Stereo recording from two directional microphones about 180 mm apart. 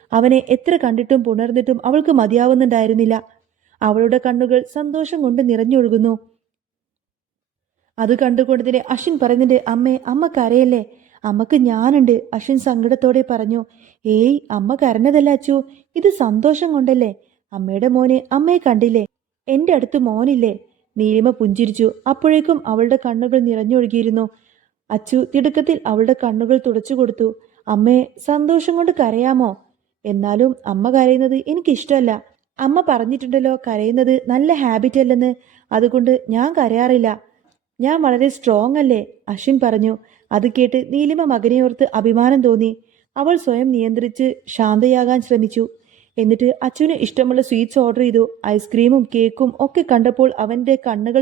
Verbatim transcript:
അവനെ എത്ര കണ്ടിട്ടും പുണർന്നിട്ടും അവൾക്ക് മതിയാവുന്നുണ്ടായിരുന്നില്ല. അവളുടെ കണ്ണുകൾ സന്തോഷം കൊണ്ട് നിറഞ്ഞൊഴുകുന്നു. അത് കണ്ടുകൊണ്ട് തന്നെ അശ്വിൻ പറയുന്നുണ്ട്, അമ്മേ, അമ്മ കരയല്ലേ, അമ്മക്ക് ഞാനുണ്ട്. അശ്വിൻ സങ്കടത്തോടെ പറഞ്ഞു, ഏയ് അമ്മ കരഞ്ഞതല്ല അച്ചു, ഇത് സന്തോഷം കൊണ്ടല്ലേ. അമ്മയുടെ മോനെ അമ്മയെ കണ്ടില്ലേ, എൻ്റെ അടുത്ത് മോനില്ലേ. നീലിമ പുഞ്ചിരിച്ചു. അപ്പോഴേക്കും അവളുടെ കണ്ണുകൾ നിറഞ്ഞൊഴുകിയിരുന്നു. അച്ചു തിടുക്കത്തിൽ അവളുടെ കണ്ണുകൾ തുടച്ചു കൊടുത്തു. അമ്മേ, സന്തോഷം കൊണ്ട് കരയാമോ? എന്നാലും അമ്മ കരയുന്നത് എനിക്കിഷ്ടമല്ല. അമ്മ പറഞ്ഞിട്ടുണ്ടല്ലോ കരയുന്നത് നല്ല ഹാബിറ്റ് അല്ലെന്ന്, അതുകൊണ്ട് ഞാൻ കരയാറില്ല. ഞാൻ വളരെ സ്ട്രോങ് അല്ലേ, അശ്വിൻ പറഞ്ഞു. അത് കേട്ട് നീലിമ മകനെ ഓർത്ത് അഭിമാനം തോന്നി. അവൾ സ്വയം നിയന്ത്രിച്ച് ശാന്തയാകാൻ ശ്രമിച്ചു. എന്നിട്ട് അച്ചുവിന് ഇഷ്ടമുള്ള സ്വീറ്റ്സ് ഓർഡർ ചെയ്തു. ഐസ്ക്രീമും കേക്കും ഒക്കെ കണ്ടപ്പോൾ അവൻ്റെ കണ്ണുകൾ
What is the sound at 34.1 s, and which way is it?
A woman's voice, 45° right (ahead or behind).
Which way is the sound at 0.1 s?
40° right (ahead or behind).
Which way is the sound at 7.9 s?
45° right (ahead or behind).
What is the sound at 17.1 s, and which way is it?
Speech, 45° right (ahead or behind).